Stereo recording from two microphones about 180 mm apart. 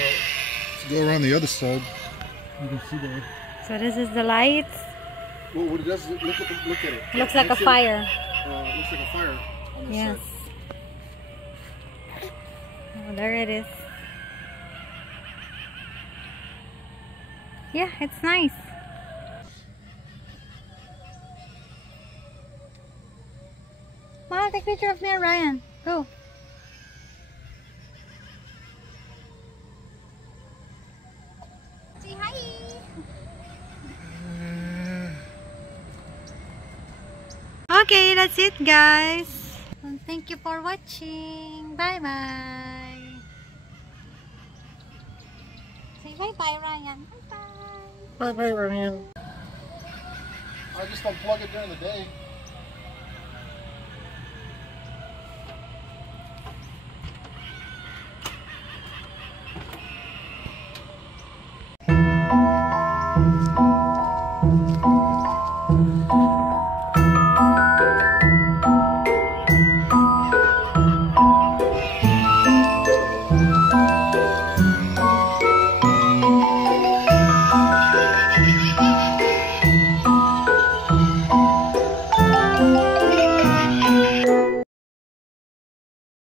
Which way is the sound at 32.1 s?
45° left (ahead or behind).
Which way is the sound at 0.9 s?
90° left.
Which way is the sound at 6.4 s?
15° left (ahead or behind).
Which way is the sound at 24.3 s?
10° left (ahead or behind).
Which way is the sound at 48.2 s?
10° right (ahead or behind).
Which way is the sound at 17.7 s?
10° left (ahead or behind).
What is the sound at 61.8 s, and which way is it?
Music, centre (ahead or behind).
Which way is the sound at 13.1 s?
10° left (ahead or behind).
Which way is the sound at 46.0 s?
25° right (ahead or behind).